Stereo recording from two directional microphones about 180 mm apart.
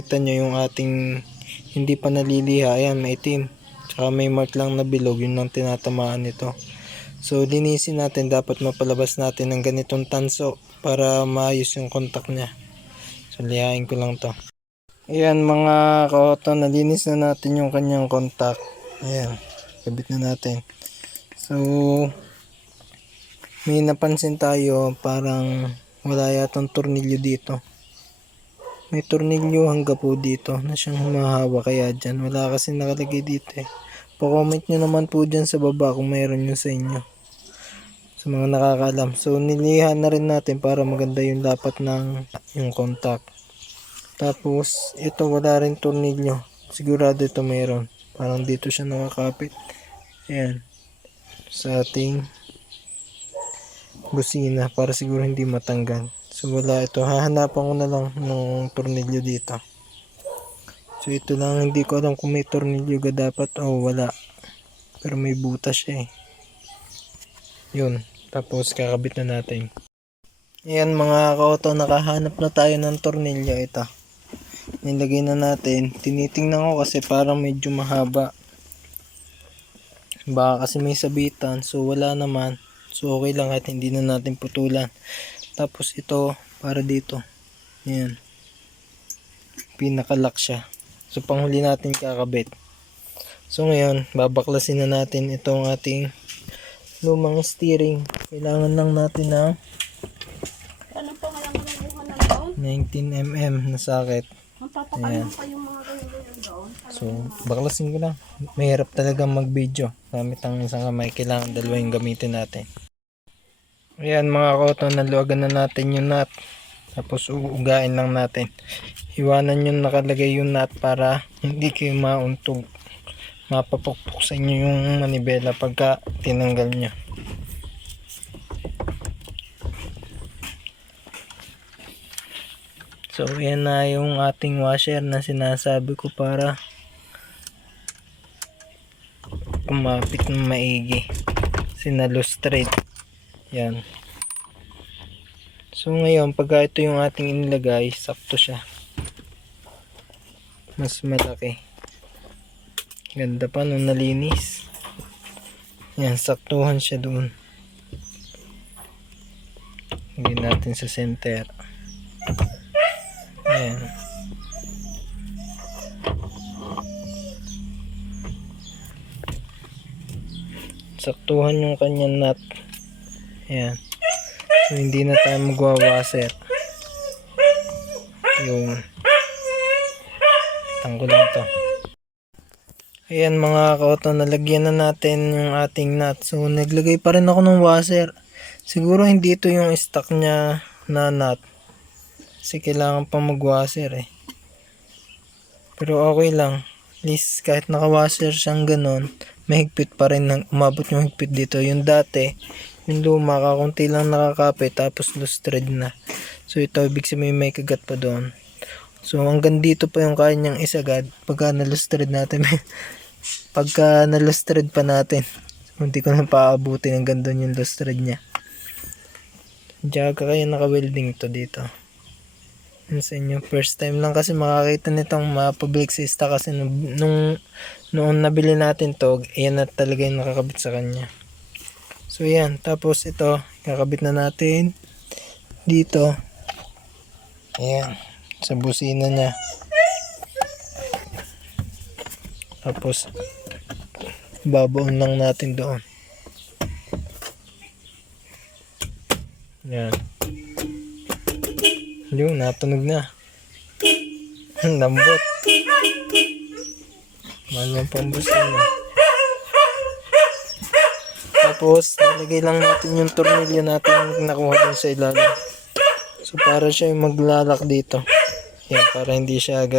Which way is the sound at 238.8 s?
5° right (ahead or behind).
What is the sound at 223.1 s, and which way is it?
Speech, 5° right (ahead or behind).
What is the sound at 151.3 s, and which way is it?
Speech, 20° right (ahead or behind).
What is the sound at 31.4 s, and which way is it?
Speech, 10° left (ahead or behind).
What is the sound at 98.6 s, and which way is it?
Speech, 30° left (ahead or behind).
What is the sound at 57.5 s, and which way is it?
A man's voice, 5° left (ahead or behind).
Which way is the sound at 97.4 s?
15° left (ahead or behind).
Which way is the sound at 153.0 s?
20° right (ahead or behind).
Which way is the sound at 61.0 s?
20° right (ahead or behind).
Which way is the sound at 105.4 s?
60° right (ahead or behind).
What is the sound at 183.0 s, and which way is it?
Speech, centre (ahead or behind).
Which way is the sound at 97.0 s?
30° left (ahead or behind).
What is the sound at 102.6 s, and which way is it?
Speech, 10° left (ahead or behind).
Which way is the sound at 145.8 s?
10° right (ahead or behind).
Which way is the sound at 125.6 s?
Centre (ahead or behind).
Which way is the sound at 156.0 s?
25° right (ahead or behind).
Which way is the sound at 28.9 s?
10° right (ahead or behind).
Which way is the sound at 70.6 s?
15° right (ahead or behind).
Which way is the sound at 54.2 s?
15° right (ahead or behind).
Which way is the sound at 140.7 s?
15° right (ahead or behind).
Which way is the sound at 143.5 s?
5° right (ahead or behind).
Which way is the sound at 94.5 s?
10° right (ahead or behind).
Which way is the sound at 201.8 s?
15° right (ahead or behind).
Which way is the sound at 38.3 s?
10° right (ahead or behind).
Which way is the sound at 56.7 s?
25° right (ahead or behind).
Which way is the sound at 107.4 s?
5° left (ahead or behind).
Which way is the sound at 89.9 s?
25° right (ahead or behind).